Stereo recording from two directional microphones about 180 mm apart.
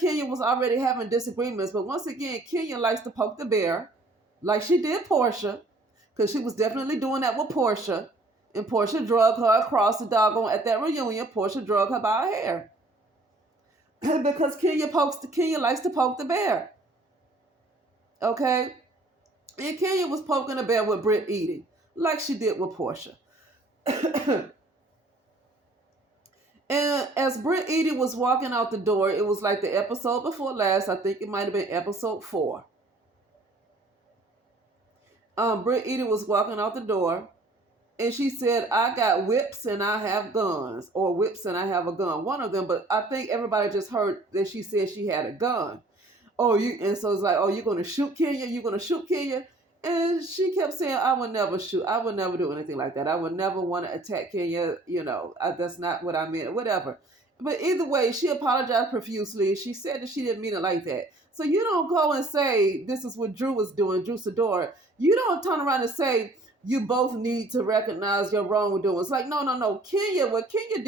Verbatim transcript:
Kenya was already having disagreements, but once again, Kenya likes to poke the bear, like she did Portia, because she was definitely doing that with Portia, and Portia drug her across the doggone, at that reunion, Portia drug her by her hair. Because Kenya pokes the, Kenya likes to poke the bear. Okay? And Kenya was poking the bear with Britt eating, like she did with Portia. And as Britt Eady was walking out the door, it was like the episode before last. I think it might have been episode four. Um, Britt Eady was walking out the door, and she said, I got whips and I have guns, or whips and I have a gun. One of them, but I think everybody just heard that she said she had a gun. Oh, you, and so it's like, oh, you're going to shoot Kenya? You're going to shoot Kenya? And she kept saying, I would never shoot. I would never do anything like that. I would never want to attack Kenya. You know, I, that's not what I meant, whatever. But either way, she apologized profusely. She said that she didn't mean it like that. So you don't go and say, this is what Drew was doing, Drew Sidora. You don't turn around and say, you both need to recognize your wrongdoing. It's like, no, no, no. Kenya, what Kenya did.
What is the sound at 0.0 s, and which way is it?
Speech, 20° right (ahead or behind).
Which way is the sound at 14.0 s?
45° right (ahead or behind).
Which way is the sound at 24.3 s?
25° right (ahead or behind).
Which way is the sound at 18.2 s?
20° right (ahead or behind).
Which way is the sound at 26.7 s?
20° right (ahead or behind).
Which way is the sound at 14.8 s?
20° right (ahead or behind).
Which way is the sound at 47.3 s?
20° right (ahead or behind).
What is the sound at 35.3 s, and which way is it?
Speech, 20° right (ahead or behind).